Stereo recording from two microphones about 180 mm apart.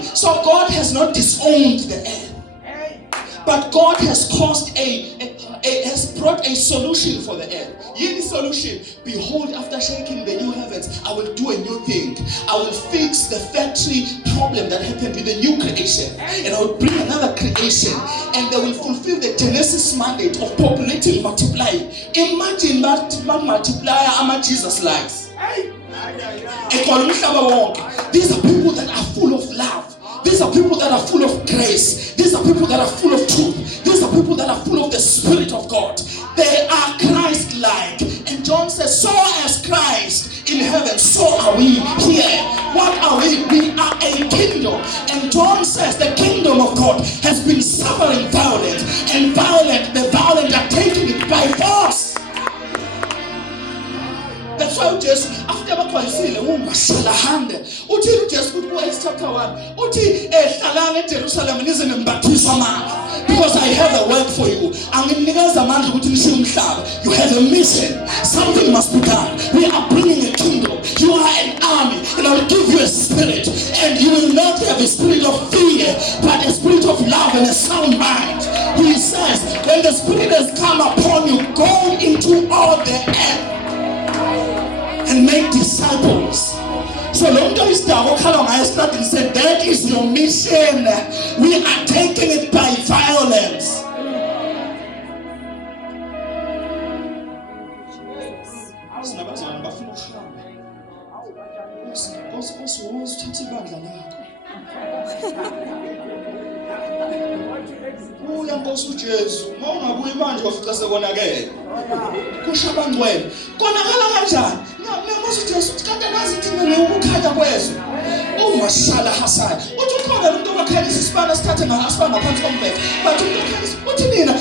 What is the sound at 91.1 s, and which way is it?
Music, 50° right (ahead or behind).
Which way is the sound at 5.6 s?
50° right (ahead or behind).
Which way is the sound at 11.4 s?
60° right (ahead or behind).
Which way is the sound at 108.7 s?
55° right (ahead or behind).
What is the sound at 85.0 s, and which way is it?
Music, 55° right (ahead or behind).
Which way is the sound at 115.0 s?
55° right (ahead or behind).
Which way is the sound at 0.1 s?
50° right (ahead or behind).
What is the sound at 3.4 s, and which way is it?
Music, 50° right (ahead or behind).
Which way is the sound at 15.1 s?
55° right (ahead or behind).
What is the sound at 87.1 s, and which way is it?
Speech, 45° right (ahead or behind).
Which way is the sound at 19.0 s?
55° right (ahead or behind).